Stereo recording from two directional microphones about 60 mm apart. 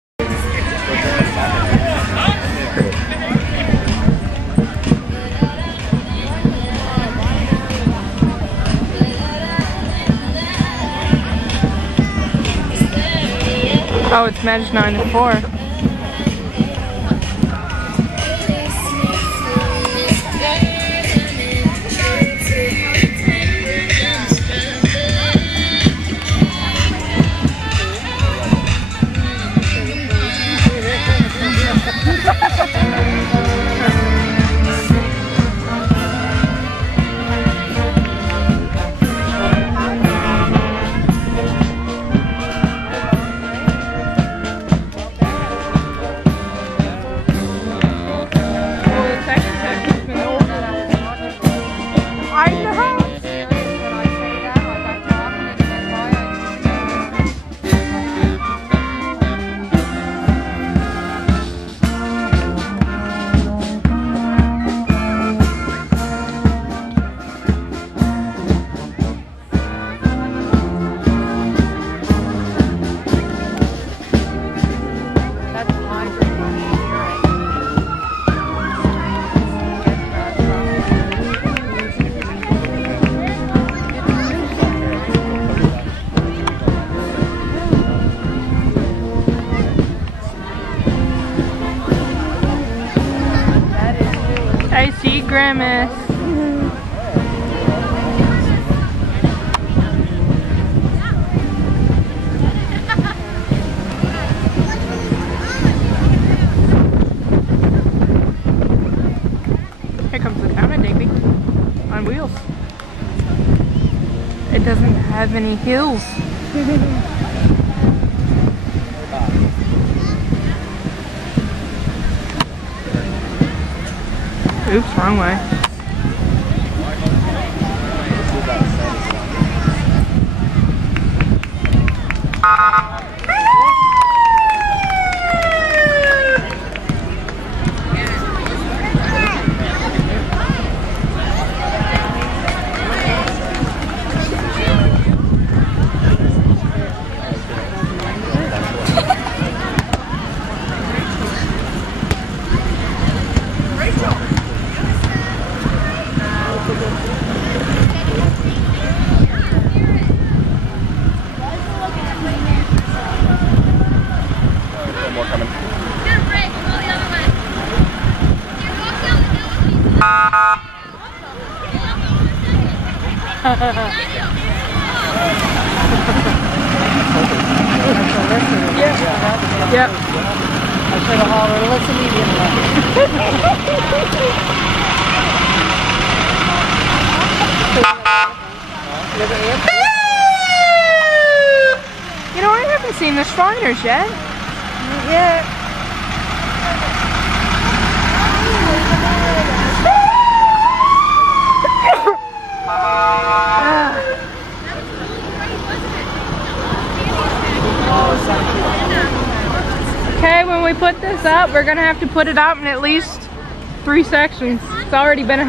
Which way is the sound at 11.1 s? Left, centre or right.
Right.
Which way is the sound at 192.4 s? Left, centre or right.
Centre.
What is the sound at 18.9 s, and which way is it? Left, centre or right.
Music, right.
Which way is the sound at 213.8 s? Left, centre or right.
Centre.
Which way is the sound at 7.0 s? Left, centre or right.
Right.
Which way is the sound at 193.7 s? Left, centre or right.
Right.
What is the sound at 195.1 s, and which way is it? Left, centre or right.
Speech, right.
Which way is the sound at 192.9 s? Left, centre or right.
Centre.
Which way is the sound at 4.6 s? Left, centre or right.
Right.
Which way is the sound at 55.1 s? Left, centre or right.
Centre.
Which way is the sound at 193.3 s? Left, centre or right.
Centre.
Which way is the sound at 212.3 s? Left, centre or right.
Right.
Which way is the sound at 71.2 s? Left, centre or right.
Left.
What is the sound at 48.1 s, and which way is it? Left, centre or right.
Music, right.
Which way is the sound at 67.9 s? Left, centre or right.
Centre.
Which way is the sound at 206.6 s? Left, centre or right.
Centre.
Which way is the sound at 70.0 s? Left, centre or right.
Centre.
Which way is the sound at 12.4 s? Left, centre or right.
Right.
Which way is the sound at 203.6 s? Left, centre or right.
Right.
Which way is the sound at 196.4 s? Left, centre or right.
Centre.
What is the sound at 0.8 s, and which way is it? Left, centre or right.
Music, right.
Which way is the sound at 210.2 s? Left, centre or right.
Centre.